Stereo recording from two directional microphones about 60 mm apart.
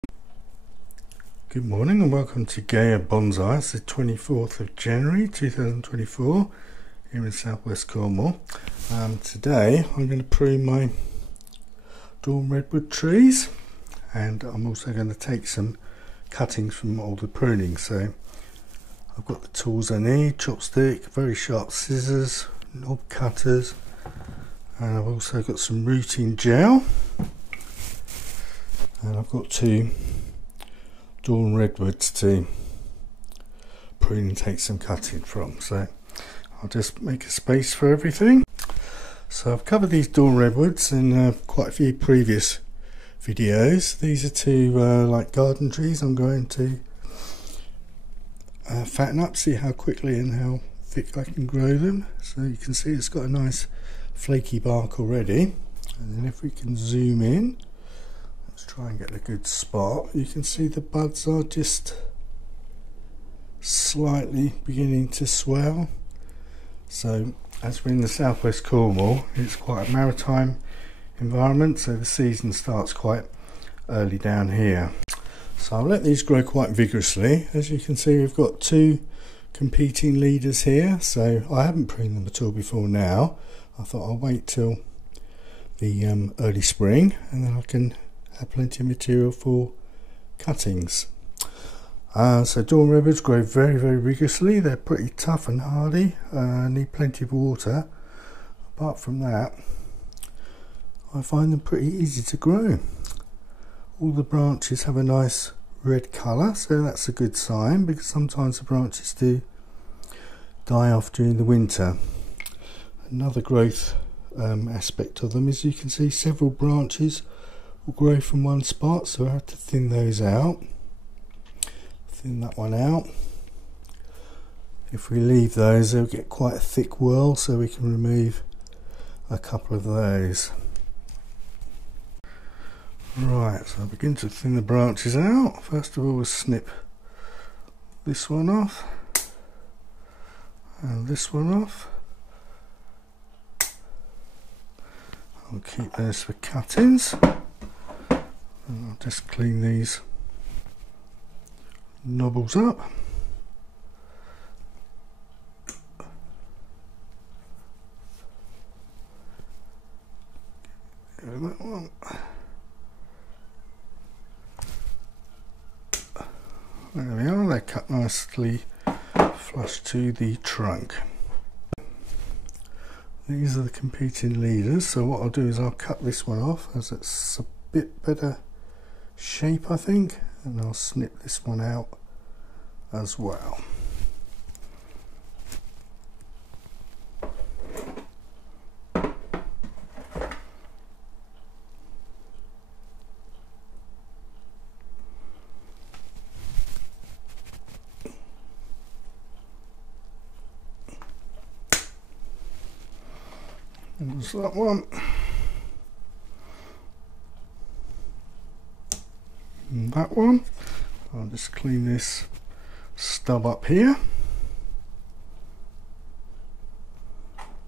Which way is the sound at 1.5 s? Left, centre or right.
Centre.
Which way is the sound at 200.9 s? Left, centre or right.
Centre.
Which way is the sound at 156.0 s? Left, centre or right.
Centre.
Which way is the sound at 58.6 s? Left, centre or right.
Centre.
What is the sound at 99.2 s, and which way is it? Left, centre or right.
Speech, centre.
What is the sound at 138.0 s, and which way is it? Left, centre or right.
Speech, centre.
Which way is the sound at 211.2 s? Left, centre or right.
Centre.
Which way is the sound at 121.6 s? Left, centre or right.
Centre.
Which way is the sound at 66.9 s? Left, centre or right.
Centre.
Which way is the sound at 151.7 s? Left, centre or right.
Centre.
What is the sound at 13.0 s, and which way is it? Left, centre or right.
Speech, centre.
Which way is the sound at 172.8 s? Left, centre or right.
Centre.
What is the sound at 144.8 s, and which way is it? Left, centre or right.
Sniff, centre.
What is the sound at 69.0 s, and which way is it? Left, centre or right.
Speech, centre.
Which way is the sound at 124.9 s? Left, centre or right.
Centre.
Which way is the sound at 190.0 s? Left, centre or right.
Left.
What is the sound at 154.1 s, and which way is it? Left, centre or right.
Sniff, centre.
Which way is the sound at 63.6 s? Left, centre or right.
Centre.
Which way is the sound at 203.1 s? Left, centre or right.
Centre.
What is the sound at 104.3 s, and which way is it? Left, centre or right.
Speech, centre.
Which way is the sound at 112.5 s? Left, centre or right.
Centre.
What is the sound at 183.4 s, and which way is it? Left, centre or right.
Speech, centre.